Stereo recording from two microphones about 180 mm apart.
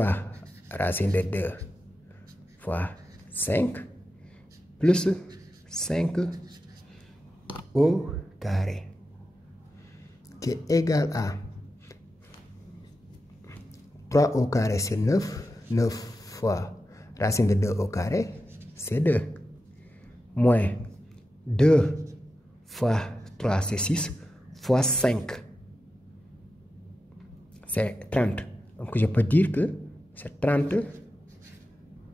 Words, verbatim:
racine de deux fois cinq plus cinq au carré qui est égal à trois au carré, c'est neuf. neuf fois racine de deux au carré, c'est deux. Moins deux fois trois, c'est six. Fois cinq, c'est trente. Donc je peux dire que c'est trente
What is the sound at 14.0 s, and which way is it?
Speech, 15° left (ahead or behind).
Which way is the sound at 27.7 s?
5° left (ahead or behind).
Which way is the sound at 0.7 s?
10° left (ahead or behind).